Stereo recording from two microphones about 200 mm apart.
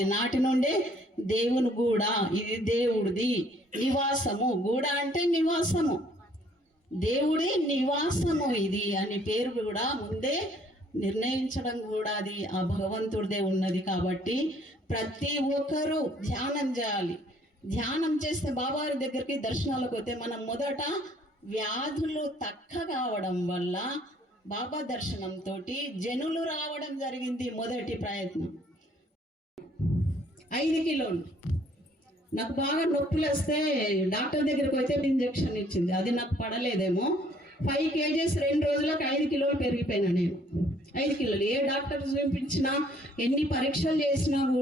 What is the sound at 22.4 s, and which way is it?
Speech, 40° left (ahead or behind).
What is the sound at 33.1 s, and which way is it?
Speech, 45° left (ahead or behind).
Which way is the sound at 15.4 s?
40° left (ahead or behind).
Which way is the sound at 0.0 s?
40° left (ahead or behind).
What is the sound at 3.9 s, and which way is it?
A woman's voice, 40° left (ahead or behind).